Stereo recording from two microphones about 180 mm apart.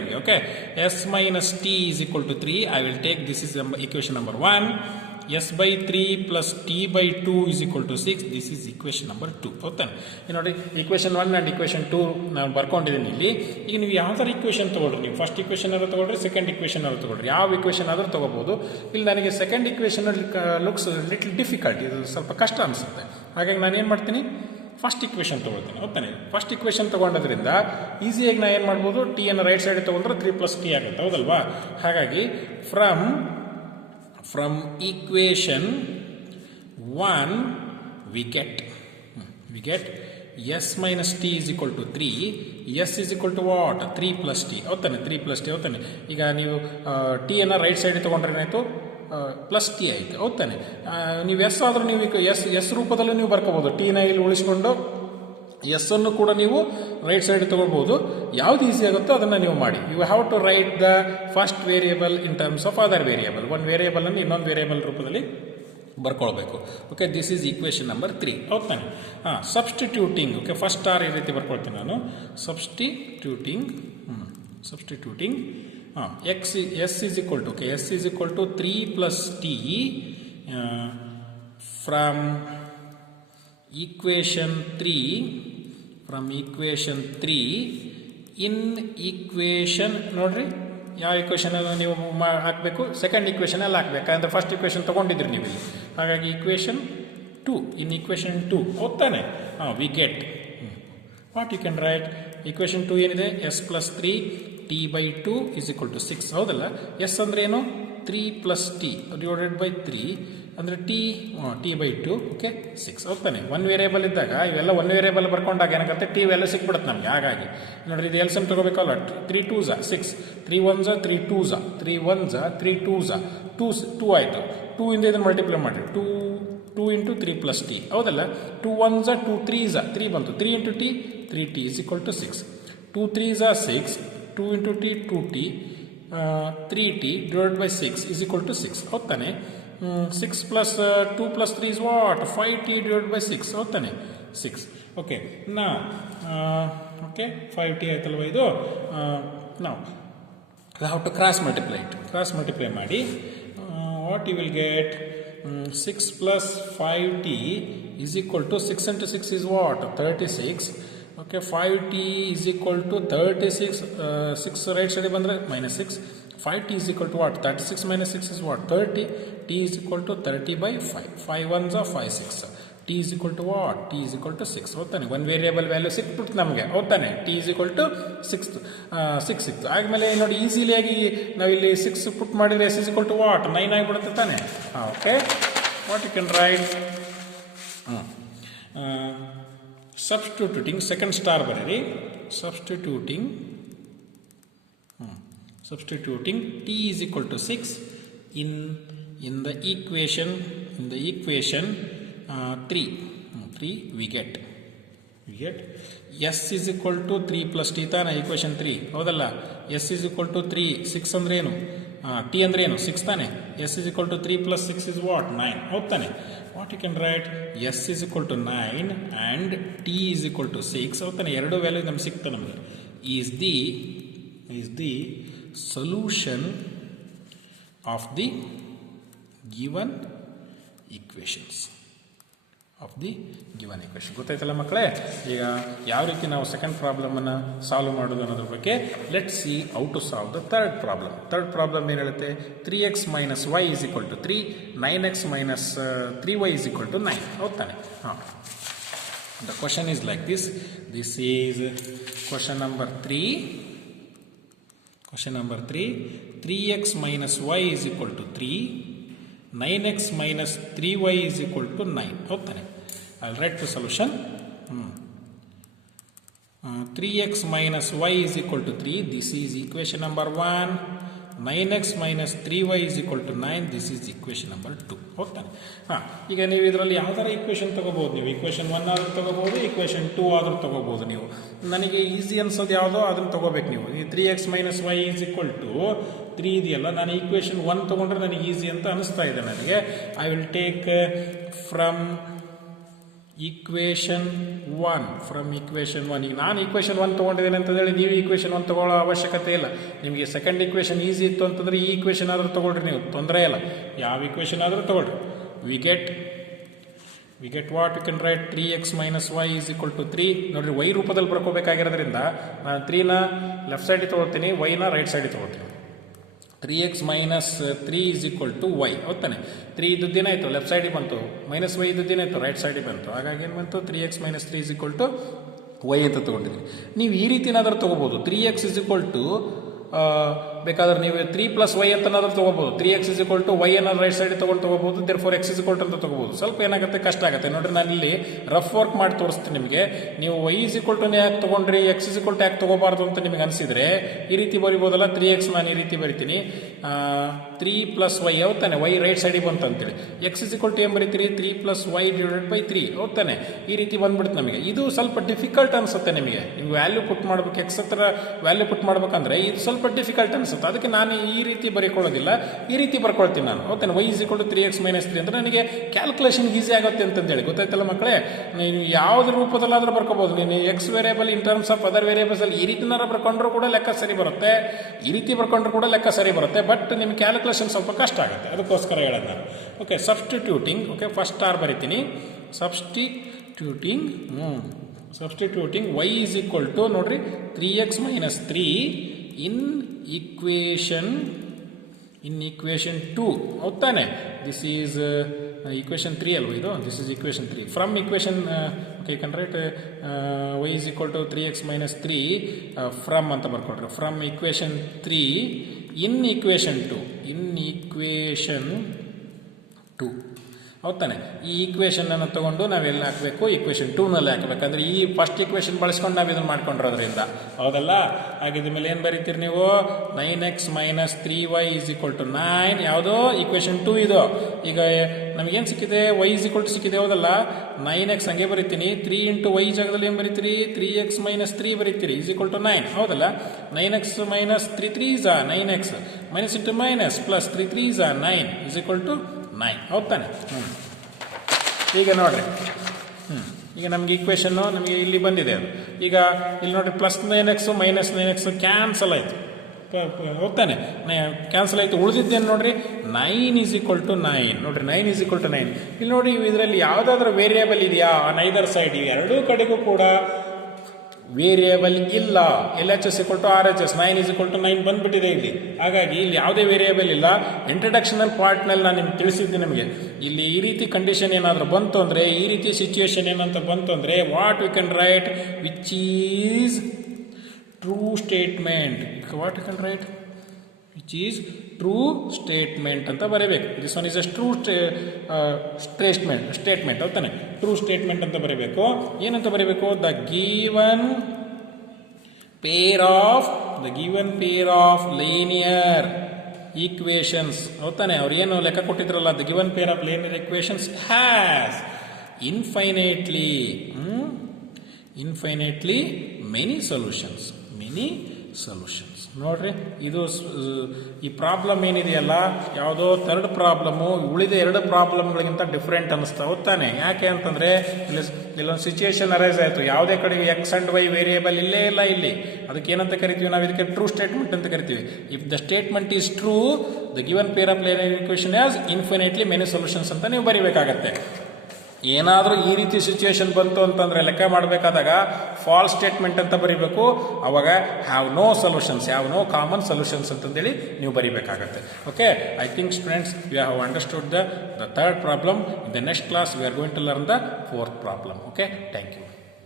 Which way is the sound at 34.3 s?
30° left (ahead or behind).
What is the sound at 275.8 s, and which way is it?
A man's voice, 25° left (ahead or behind).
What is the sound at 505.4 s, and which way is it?
A man's voice, 30° left (ahead or behind).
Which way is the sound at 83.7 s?
30° left (ahead or behind).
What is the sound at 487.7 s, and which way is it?
A man's voice, 40° left (ahead or behind).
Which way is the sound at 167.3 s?
30° left (ahead or behind).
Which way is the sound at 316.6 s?
25° left (ahead or behind).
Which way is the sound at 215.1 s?
40° left (ahead or behind).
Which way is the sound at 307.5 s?
30° left (ahead or behind).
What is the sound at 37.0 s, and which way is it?
Mantra, 30° left (ahead or behind).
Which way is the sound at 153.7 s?
40° left (ahead or behind).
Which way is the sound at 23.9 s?
25° left (ahead or behind).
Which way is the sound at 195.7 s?
40° left (ahead or behind).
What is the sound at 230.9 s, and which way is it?
A man's voice, 35° left (ahead or behind).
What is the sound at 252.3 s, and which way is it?
A man's voice, 25° left (ahead or behind).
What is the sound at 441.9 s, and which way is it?
A man's voice, 20° left (ahead or behind).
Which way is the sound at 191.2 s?
35° left (ahead or behind).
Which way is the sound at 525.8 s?
25° left (ahead or behind).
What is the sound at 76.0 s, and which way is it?
A man's voice, 30° left (ahead or behind).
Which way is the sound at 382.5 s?
30° left (ahead or behind).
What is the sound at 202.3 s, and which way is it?
Mantra, 35° left (ahead or behind).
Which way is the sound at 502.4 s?
30° left (ahead or behind).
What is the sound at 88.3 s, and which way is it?
Mantra, 30° left (ahead or behind).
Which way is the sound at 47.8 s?
25° left (ahead or behind).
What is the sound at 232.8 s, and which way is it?
A man's voice, 30° left (ahead or behind).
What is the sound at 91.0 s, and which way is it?
A man's voice, 30° left (ahead or behind).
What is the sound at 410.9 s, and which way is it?
A man's voice, 25° left (ahead or behind).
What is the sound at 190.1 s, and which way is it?
A man's voice, 35° left (ahead or behind).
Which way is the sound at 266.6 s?
35° left (ahead or behind).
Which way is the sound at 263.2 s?
30° left (ahead or behind).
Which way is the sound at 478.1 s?
35° left (ahead or behind).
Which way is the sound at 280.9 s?
25° left (ahead or behind).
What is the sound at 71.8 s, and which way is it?
Mantra, 35° left (ahead or behind).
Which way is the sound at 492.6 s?
30° left (ahead or behind).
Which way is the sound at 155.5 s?
30° left (ahead or behind).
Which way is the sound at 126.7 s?
25° left (ahead or behind).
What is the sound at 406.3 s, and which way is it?
A man's voice, 30° left (ahead or behind).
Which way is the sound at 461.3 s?
25° left (ahead or behind).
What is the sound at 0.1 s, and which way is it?
A man's voice, 30° left (ahead or behind).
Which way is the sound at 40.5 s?
30° left (ahead or behind).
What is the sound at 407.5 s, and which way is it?
Mantra, 25° left (ahead or behind).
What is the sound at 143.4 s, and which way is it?
A man's voice, 30° left (ahead or behind).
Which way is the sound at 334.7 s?
20° left (ahead or behind).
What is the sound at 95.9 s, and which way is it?
A man's voice, 25° left (ahead or behind).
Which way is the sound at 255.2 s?
40° left (ahead or behind).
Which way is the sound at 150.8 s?
30° left (ahead or behind).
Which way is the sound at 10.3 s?
20° left (ahead or behind).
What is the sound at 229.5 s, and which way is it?
A man's voice, 35° left (ahead or behind).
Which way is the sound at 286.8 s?
30° left (ahead or behind).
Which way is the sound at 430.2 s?
30° left (ahead or behind).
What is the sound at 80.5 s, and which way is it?
Mantra, 35° left (ahead or behind).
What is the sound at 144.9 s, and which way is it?
A man's voice, 35° left (ahead or behind).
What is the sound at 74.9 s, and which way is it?
Mantra, 30° left (ahead or behind).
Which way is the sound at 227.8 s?
35° left (ahead or behind).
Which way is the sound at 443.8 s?
20° left (ahead or behind).